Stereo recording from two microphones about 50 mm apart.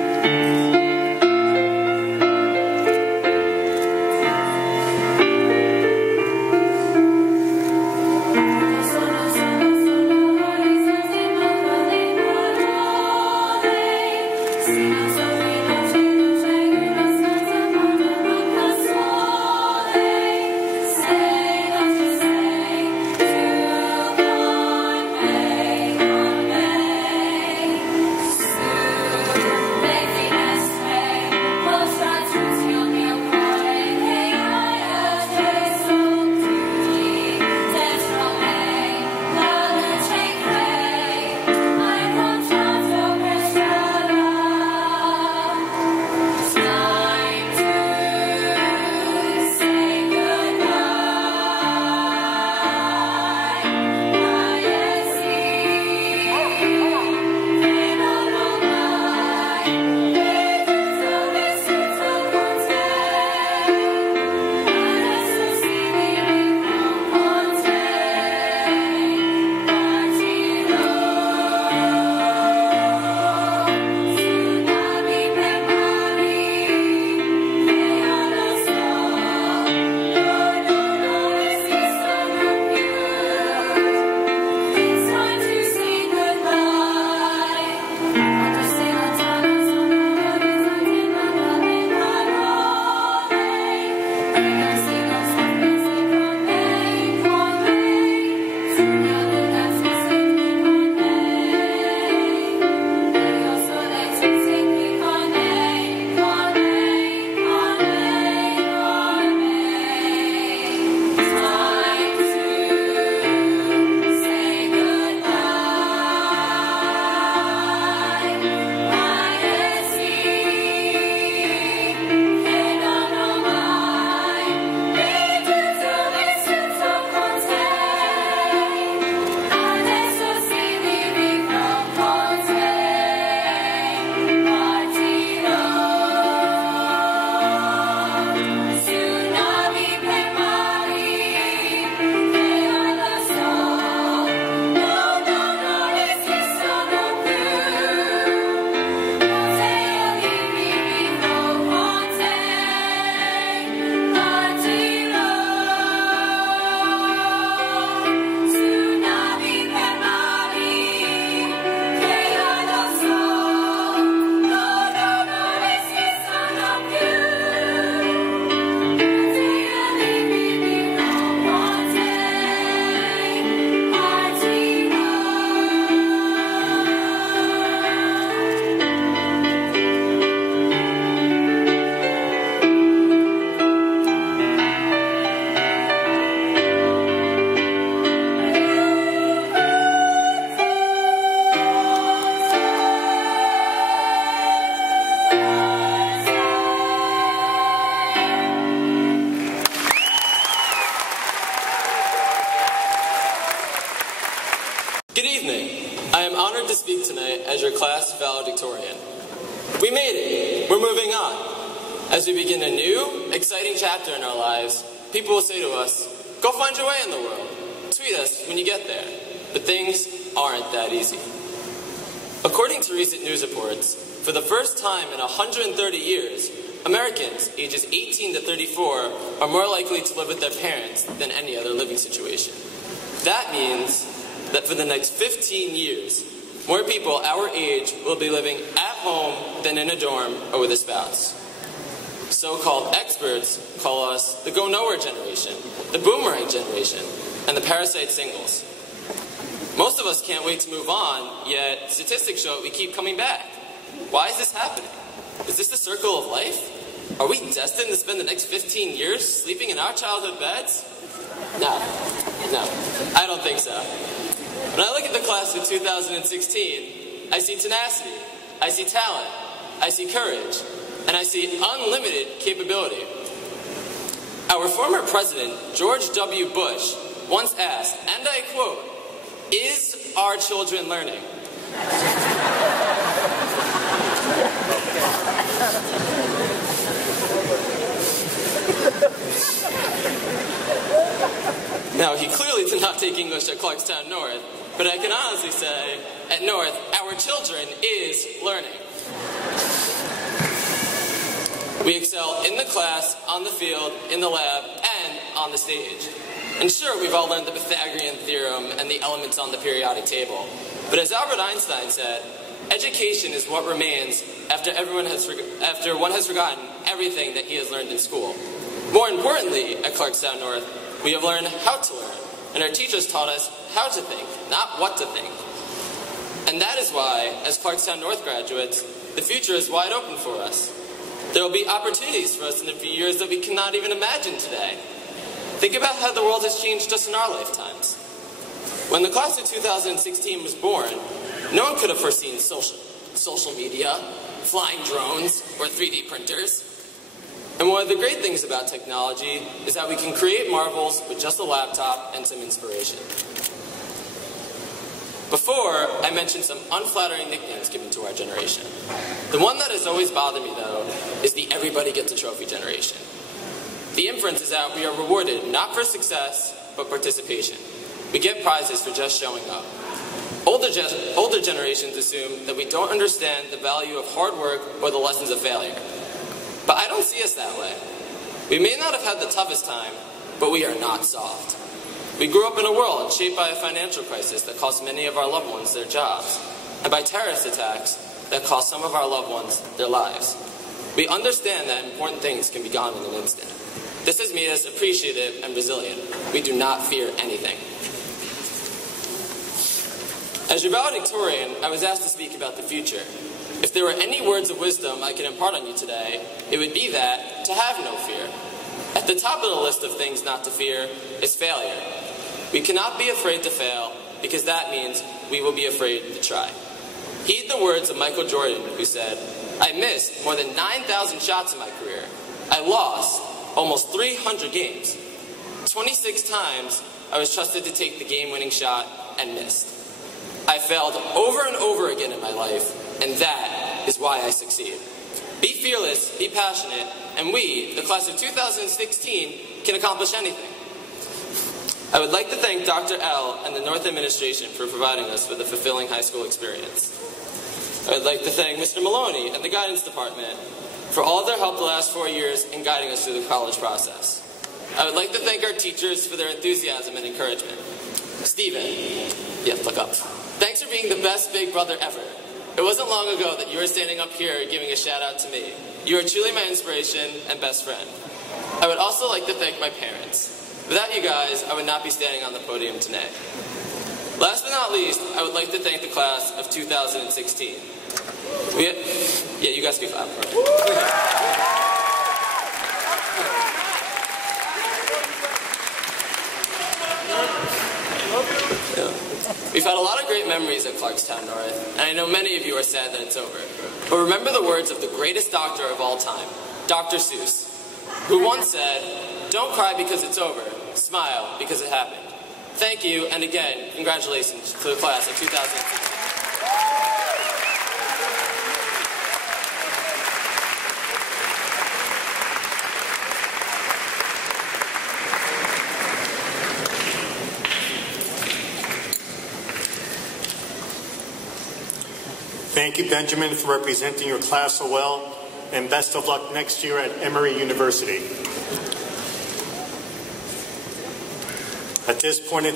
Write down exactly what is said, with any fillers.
As your class valedictorian. We made it. We're moving on. As we begin a new, exciting chapter in our lives, people will say to us, go find your way in the world. Tweet us when you get there. But things aren't that easy. According to recent news reports, for the first time in one hundred thirty years, Americans ages eighteen to thirty-four are more likely to live with their parents than any other living situation. That means that for the next fifteen years, more people our age will be living at home than in a dorm or with a spouse. So-called experts call us the go-nowhere generation, the boomerang generation, and the parasite singles. Most of us can't wait to move on, yet statistics show we keep coming back. Why is this happening? Is this the circle of life? Are we destined to spend the next fifteen years sleeping in our childhood beds? No, no, I don't think so. When I look at the class of two thousand sixteen, I see tenacity. I see talent. I see courage. And I see unlimited capability. Our former president, George W. Bush, once asked, and I quote, "Is our children learning?" Now, he clearly did not take English at Clarkstown North, but I can honestly say, at North, our children is learning. We excel in the class, on the field, in the lab, and on the stage. And sure, we've all learned the Pythagorean theorem and the elements on the periodic table. But as Albert Einstein said, education is what remains after, everyone has after one has forgotten everything that he has learned in school. More importantly, at Clarkstown North, we have learned how to learn, and our teachers taught us how to think, not what to think. And that is why, as Clarkstown North graduates, the future is wide open for us. There will be opportunities for us in a few years that we cannot even imagine today. Think about how the world has changed just in our lifetimes. When the class of two thousand sixteen was born, no one could have foreseen social, social media, flying drones, or three D printers. And one of the great things about technology is that we can create marvels with just a laptop and some inspiration. Before, I mentioned some unflattering nicknames given to our generation. The one that has always bothered me, though, is the everybody gets a trophy generation. The inference is that we are rewarded not for success, but participation. We get prizes for just showing up. Older, ge older generations assume that we don't understand the value of hard work or the lessons of failure. But I don't see us that way. We may not have had the toughest time, but we are not soft. We grew up in a world shaped by a financial crisis that cost many of our loved ones their jobs, and by terrorist attacks that cost some of our loved ones their lives. We understand that important things can be gone in an instant. This has made us appreciative and resilient. We do not fear anything. As your valedictorian, I was asked to speak about the future. If there were any words of wisdom I could impart on you today, it would be that, to have no fear. At the top of the list of things not to fear is failure. We cannot be afraid to fail, because that means we will be afraid to try. Heed the words of Michael Jordan, who said, "I missed more than nine thousand shots in my career. I lost almost three hundred games. twenty-six times I was trusted to take the game-winning shot and missed. I failed over and over again in my life, and that is why I succeed." Be fearless, be passionate, and we, the class of two thousand sixteen, can accomplish anything. I would like to thank Doctor L and the North Administration for providing us with a fulfilling high school experience. I would like to thank Mister Maloney and the Guidance Department for all of their help the last four years in guiding us through the college process. I would like to thank our teachers for their enthusiasm and encouragement. Stephen, yeah, look up. Thanks for being the best big brother ever. It wasn't long ago that you were standing up here giving a shout out to me. You are truly my inspiration and best friend. I would also like to thank my parents. Without you guys, I would not be standing on the podium today. Last but not least, I would like to thank the class of two thousand sixteen. We had, yeah, you guys can clap. Yeah. We've had a lot of great memories at Clarkstown North, and I know many of you are sad that it's over. But remember the words of the greatest doctor of all time, Doctor Seuss, who once said, "Don't cry because it's over, smile because it happened." Thank you, and again, congratulations to the class of two thousand sixteen. Thank you, Benjamin, for representing your class so well, and best of luck next year at Emory University. At this point in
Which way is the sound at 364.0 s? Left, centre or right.
Right.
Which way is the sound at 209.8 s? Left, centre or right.
Right.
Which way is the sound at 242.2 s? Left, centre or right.
Right.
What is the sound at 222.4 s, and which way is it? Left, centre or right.
A man's voice, right.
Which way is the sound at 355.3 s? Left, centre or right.
Right.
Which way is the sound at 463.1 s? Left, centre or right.
Right.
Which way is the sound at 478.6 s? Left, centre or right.
Right.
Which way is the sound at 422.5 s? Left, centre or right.
Right.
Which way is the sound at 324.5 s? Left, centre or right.
Right.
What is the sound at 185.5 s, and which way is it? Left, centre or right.
Music, right.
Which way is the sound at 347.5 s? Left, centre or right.
Right.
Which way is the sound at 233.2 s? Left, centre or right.
Right.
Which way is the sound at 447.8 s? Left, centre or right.
Right.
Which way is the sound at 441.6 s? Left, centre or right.
Right.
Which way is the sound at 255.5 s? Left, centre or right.
Right.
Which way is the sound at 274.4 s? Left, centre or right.
Right.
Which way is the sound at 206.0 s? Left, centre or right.
Right.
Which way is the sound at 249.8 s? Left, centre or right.
Right.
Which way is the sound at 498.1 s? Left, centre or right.
Right.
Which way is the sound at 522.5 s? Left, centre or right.
Right.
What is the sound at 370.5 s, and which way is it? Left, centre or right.
A man's voice, right.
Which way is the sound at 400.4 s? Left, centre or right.
Right.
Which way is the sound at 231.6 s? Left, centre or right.
Right.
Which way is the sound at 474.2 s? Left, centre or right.
Right.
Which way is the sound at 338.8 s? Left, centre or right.
Right.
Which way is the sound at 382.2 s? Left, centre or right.
Right.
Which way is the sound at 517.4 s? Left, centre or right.
Right.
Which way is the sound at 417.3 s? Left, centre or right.
Right.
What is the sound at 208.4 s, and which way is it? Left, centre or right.
Speech, right.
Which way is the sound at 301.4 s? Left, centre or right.
Right.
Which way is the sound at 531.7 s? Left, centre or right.
Right.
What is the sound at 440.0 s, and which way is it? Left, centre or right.
A man's voice, right.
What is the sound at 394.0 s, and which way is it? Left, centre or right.
A man's voice, right.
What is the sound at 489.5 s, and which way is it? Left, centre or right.
A man's voice, right.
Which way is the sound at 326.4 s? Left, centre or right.
Right.